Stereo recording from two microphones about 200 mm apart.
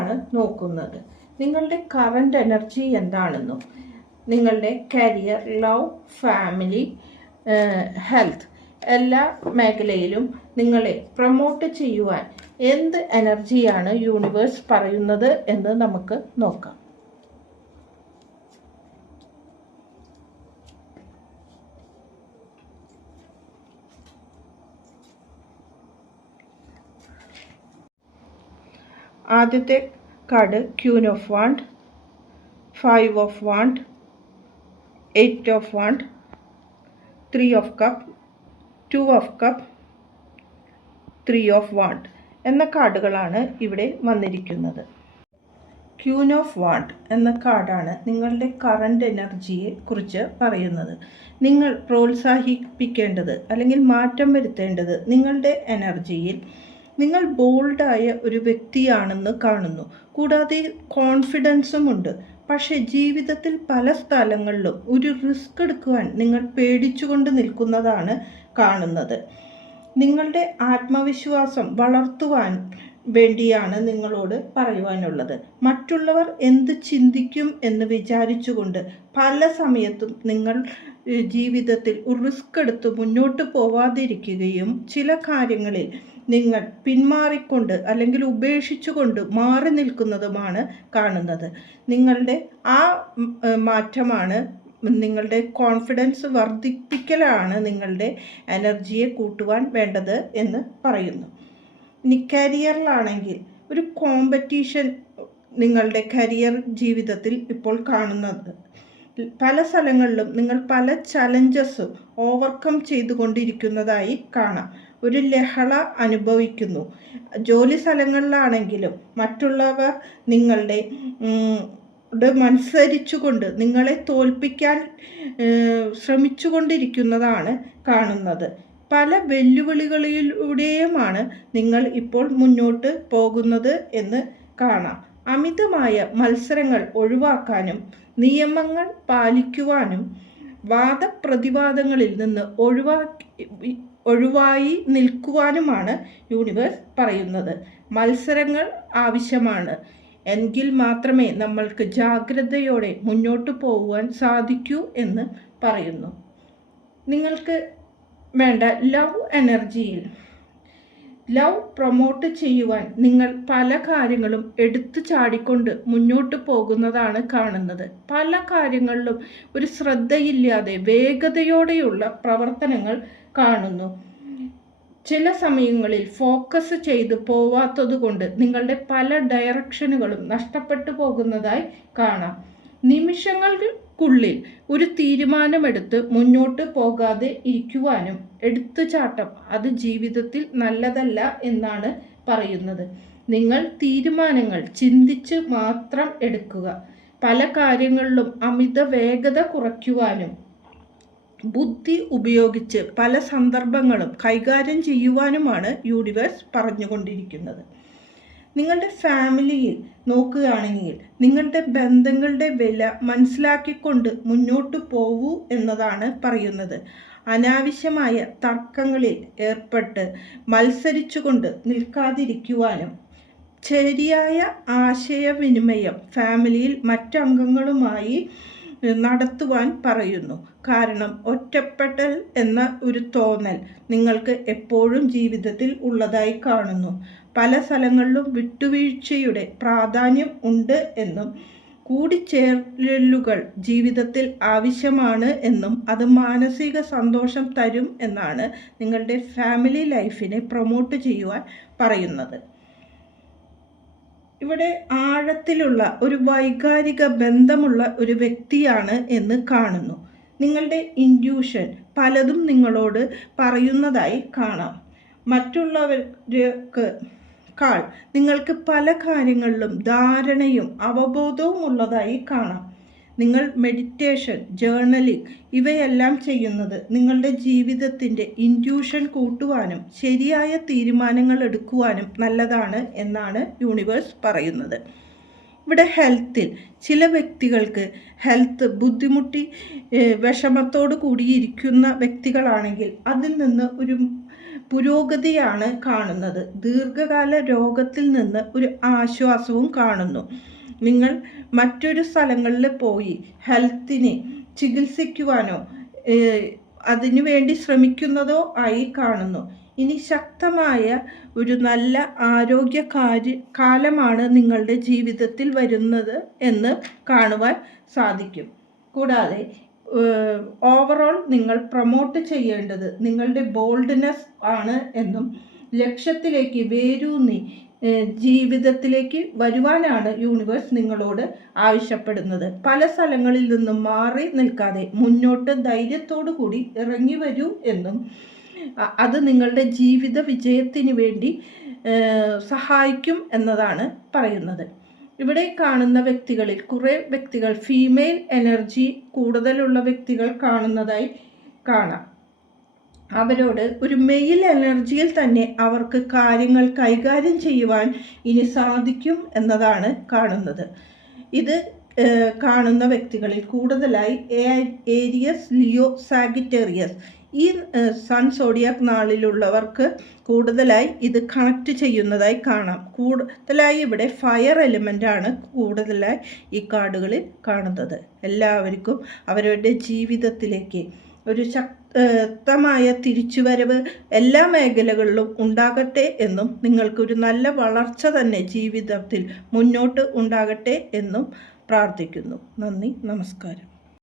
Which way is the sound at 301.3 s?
65° right (ahead or behind).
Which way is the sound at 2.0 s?
65° right (ahead or behind).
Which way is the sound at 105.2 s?
60° right (ahead or behind).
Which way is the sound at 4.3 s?
60° right (ahead or behind).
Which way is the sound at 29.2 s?
50° right (ahead or behind).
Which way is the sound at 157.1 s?
65° right (ahead or behind).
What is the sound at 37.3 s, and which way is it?
A woman's voice, 45° right (ahead or behind).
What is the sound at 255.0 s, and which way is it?
Speech, 65° right (ahead or behind).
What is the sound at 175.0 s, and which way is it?
A woman's voice, 60° right (ahead or behind).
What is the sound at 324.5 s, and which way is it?
A woman's voice, 65° right (ahead or behind).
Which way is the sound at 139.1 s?
60° right (ahead or behind).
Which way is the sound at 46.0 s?
60° right (ahead or behind).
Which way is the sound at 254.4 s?
60° right (ahead or behind).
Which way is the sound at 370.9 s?
65° right (ahead or behind).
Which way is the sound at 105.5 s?
60° right (ahead or behind).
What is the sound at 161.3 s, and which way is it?
A woman's voice, 65° right (ahead or behind).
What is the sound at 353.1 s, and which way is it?
Speech, 65° right (ahead or behind).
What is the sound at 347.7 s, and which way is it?
Speech, 65° right (ahead or behind).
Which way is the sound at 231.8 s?
65° right (ahead or behind).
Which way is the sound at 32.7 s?
50° right (ahead or behind).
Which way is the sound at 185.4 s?
60° right (ahead or behind).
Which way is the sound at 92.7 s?
60° right (ahead or behind).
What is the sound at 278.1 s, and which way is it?
A woman's voice, 65° right (ahead or behind).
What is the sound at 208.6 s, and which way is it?
A woman's voice, 65° right (ahead or behind).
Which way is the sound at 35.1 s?
50° right (ahead or behind).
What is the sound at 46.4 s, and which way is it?
A woman's voice, 60° right (ahead or behind).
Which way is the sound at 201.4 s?
60° right (ahead or behind).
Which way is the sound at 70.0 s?
60° right (ahead or behind).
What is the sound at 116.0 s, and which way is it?
Speech, 65° right (ahead or behind).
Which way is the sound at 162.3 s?
65° right (ahead or behind).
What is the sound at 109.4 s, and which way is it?
Speech, 65° right (ahead or behind).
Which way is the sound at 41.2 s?
45° right (ahead or behind).